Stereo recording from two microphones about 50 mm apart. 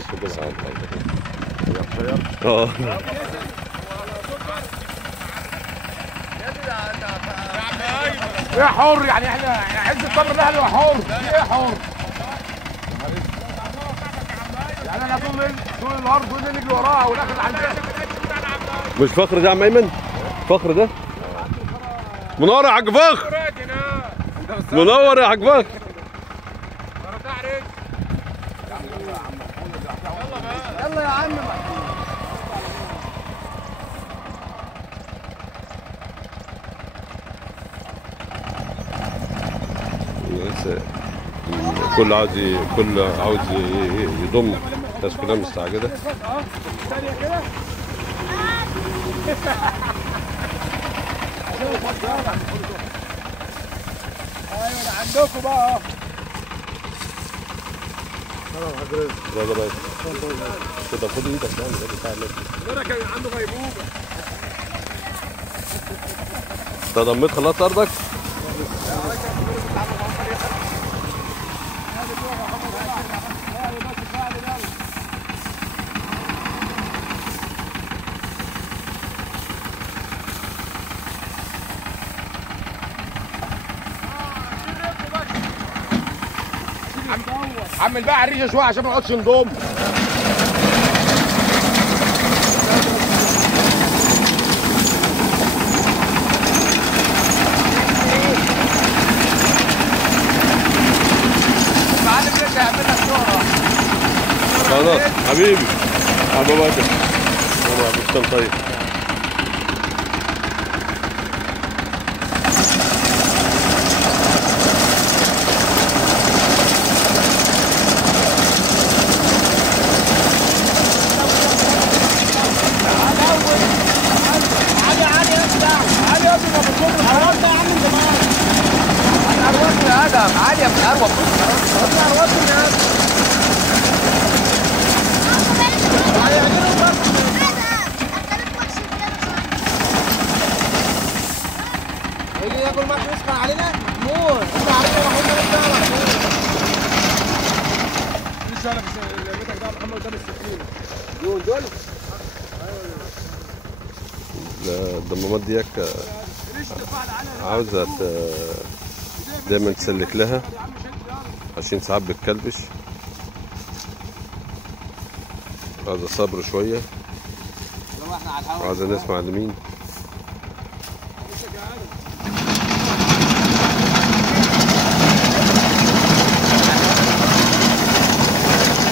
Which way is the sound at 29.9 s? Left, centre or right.
Right.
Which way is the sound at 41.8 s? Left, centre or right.
Right.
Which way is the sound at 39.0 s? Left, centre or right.
Right.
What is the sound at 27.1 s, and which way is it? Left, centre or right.
Vehicle, right.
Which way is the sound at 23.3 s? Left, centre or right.
Right.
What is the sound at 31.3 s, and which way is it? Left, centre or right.
Vehicle, centre.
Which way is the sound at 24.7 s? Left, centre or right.
Centre.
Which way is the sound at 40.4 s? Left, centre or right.
Right.